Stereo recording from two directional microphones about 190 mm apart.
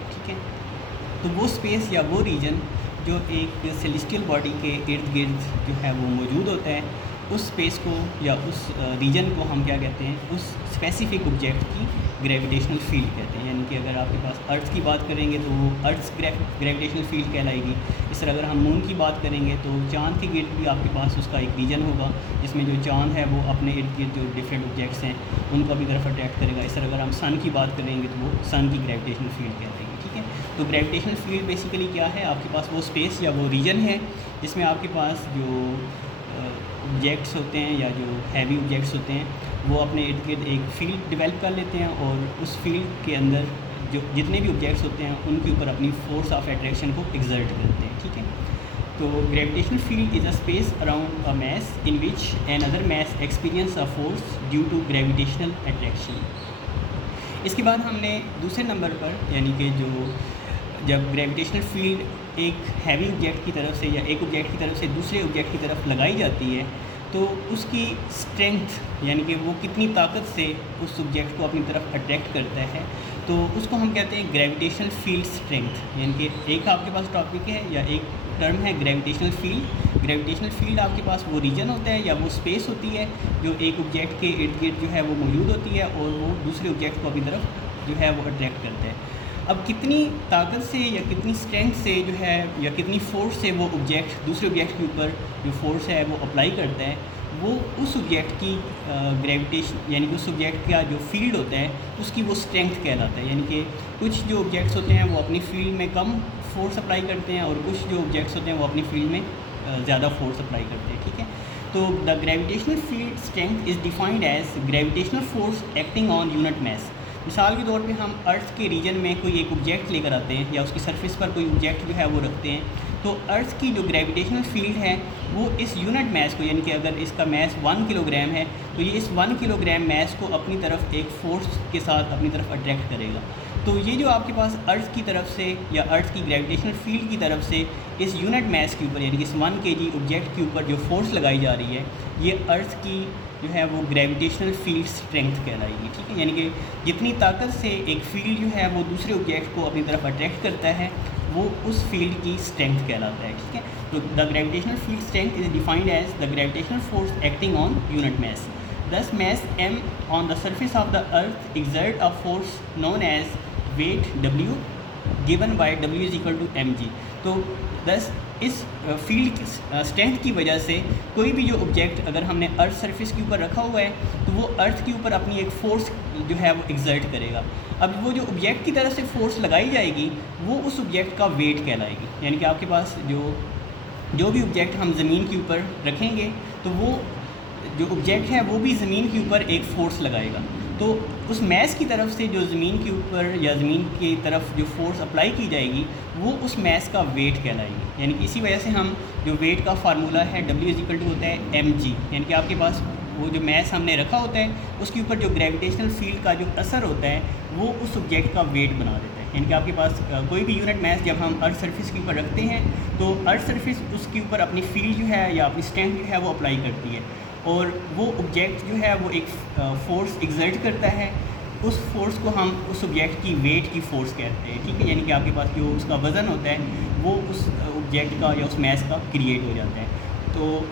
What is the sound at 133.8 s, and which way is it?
Speech, 60° left (ahead or behind).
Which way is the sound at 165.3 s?
65° left (ahead or behind).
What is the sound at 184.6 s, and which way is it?
Speech, 65° left (ahead or behind).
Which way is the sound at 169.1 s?
65° left (ahead or behind).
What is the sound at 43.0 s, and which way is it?
Speech, 55° left (ahead or behind).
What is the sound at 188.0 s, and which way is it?
Speech, 60° left (ahead or behind).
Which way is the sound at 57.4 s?
60° left (ahead or behind).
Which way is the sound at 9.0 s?
55° left (ahead or behind).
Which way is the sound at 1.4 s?
55° left (ahead or behind).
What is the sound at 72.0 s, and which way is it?
Speech, 55° left (ahead or behind).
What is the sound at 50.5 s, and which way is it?
Speech, 60° left (ahead or behind).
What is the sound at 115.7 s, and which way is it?
Speech, 60° left (ahead or behind).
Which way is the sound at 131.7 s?
60° left (ahead or behind).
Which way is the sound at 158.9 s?
60° left (ahead or behind).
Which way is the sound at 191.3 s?
60° left (ahead or behind).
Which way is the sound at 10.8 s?
55° left (ahead or behind).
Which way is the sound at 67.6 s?
55° left (ahead or behind).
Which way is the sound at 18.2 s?
50° left (ahead or behind).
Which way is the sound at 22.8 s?
50° left (ahead or behind).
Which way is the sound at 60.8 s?
55° left (ahead or behind).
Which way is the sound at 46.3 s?
50° left (ahead or behind).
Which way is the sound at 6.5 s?
55° left (ahead or behind).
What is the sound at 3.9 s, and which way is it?
Speech, 55° left (ahead or behind).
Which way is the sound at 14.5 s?
50° left (ahead or behind).